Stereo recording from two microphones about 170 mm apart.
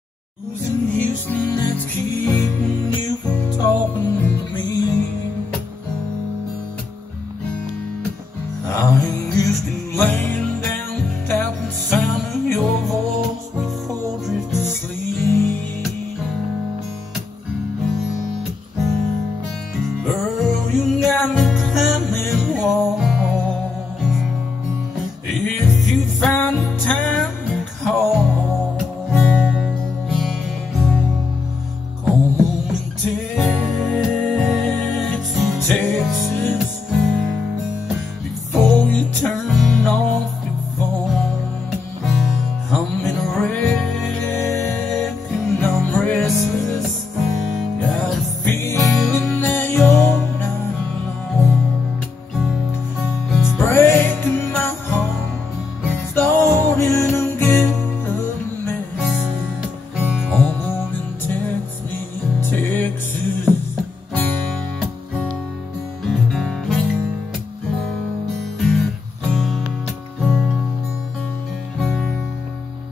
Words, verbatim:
Who's in Houston that's keeping you from talking to me? I'm in Houston laying down without the sound of your voice before drift to sleep. Girl, you got me climbing walls. If you find the time to call, Texas, before you turn off your phone. I'm in a wreck and I'm restless. Got a feeling that you're not alone. It's breaking my heart, starting to get the message. Come on and text me, Texas.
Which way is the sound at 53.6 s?
15° left (ahead or behind).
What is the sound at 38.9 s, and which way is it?
Music, 5° left (ahead or behind).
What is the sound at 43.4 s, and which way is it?
Music, 5° left (ahead or behind).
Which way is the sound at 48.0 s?
15° left (ahead or behind).